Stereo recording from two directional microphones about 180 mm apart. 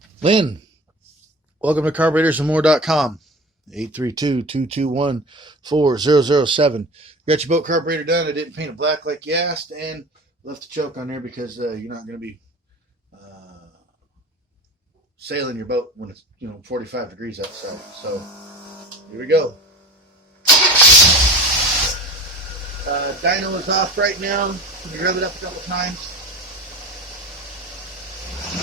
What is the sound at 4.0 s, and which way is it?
Speech, 20° right (ahead or behind).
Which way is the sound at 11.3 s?
50° right (ahead or behind).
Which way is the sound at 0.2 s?
30° right (ahead or behind).